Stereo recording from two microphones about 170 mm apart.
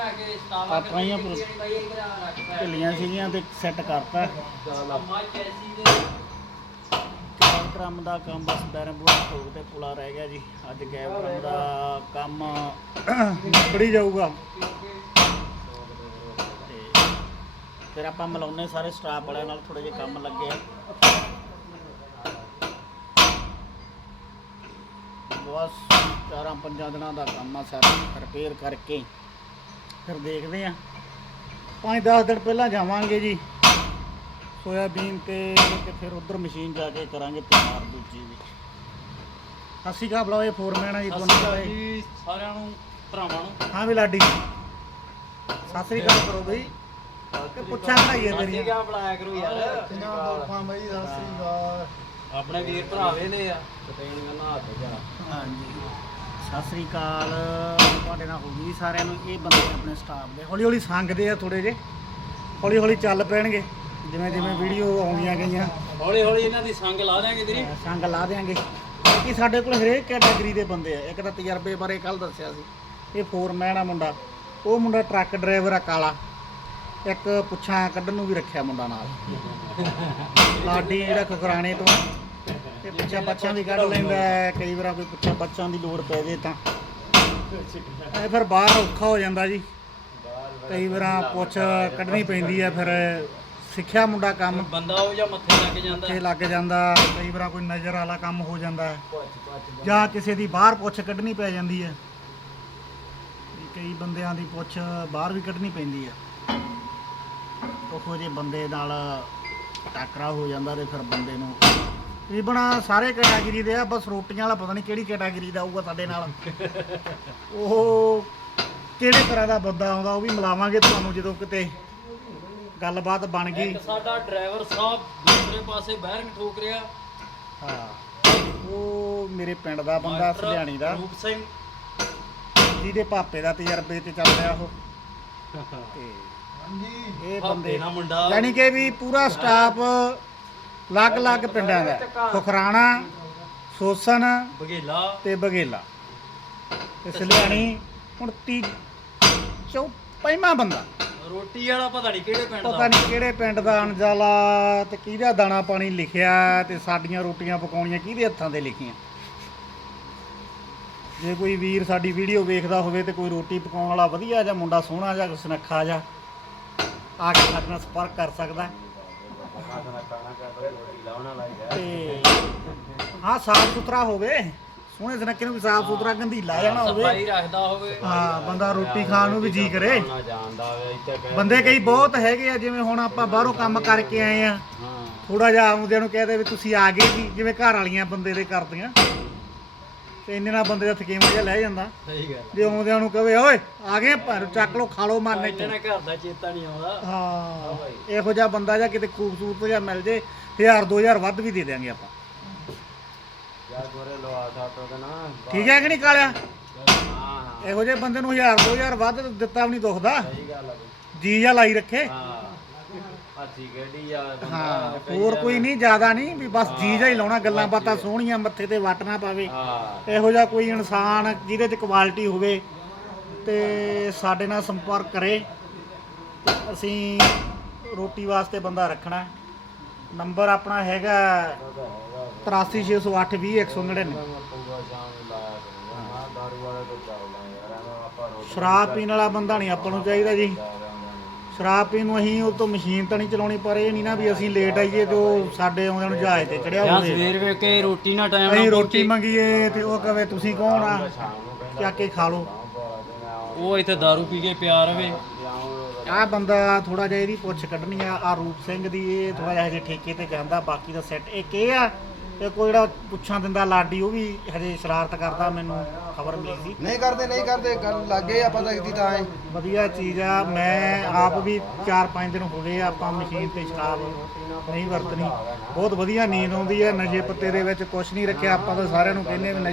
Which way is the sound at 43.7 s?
5° left (ahead or behind).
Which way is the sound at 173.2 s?
Centre (ahead or behind).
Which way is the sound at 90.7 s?
5° right (ahead or behind).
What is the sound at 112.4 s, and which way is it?
Speech, 5° left (ahead or behind).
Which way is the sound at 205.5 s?
Centre (ahead or behind).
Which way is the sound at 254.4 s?
40° right (ahead or behind).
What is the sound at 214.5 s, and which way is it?
Speech, 5° right (ahead or behind).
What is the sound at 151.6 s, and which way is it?
Speech, 5° right (ahead or behind).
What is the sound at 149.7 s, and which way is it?
A woman's voice, 5° left (ahead or behind).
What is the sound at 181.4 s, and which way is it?
A man's voice, 5° left (ahead or behind).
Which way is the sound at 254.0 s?
20° right (ahead or behind).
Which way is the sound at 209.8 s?
Centre (ahead or behind).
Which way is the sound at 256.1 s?
5° left (ahead or behind).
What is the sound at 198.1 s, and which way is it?
A man's voice, 5° left (ahead or behind).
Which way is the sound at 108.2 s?
5° left (ahead or behind).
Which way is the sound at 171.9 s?
5° left (ahead or behind).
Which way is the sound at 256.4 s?
Centre (ahead or behind).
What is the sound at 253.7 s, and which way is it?
A man's voice, 5° right (ahead or behind).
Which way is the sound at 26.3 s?
5° left (ahead or behind).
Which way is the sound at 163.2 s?
5° left (ahead or behind).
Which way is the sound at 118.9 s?
10° left (ahead or behind).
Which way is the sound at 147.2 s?
5° left (ahead or behind).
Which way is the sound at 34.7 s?
Centre (ahead or behind).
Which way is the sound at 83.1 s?
Centre (ahead or behind).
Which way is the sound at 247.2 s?
20° right (ahead or behind).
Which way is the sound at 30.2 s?
Centre (ahead or behind).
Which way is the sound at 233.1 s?
5° left (ahead or behind).